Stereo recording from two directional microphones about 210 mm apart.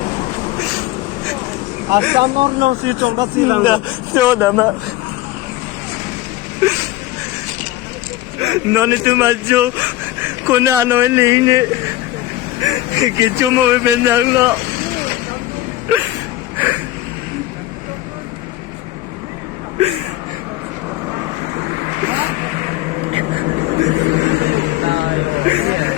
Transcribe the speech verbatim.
A sam normal si coba silang. Coba mak. Non itu maju, kuna ano ini, kecuma bendang lo.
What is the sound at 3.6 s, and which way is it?
Speech, 20° left (ahead or behind).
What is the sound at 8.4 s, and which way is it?
Speech, 15° right (ahead or behind).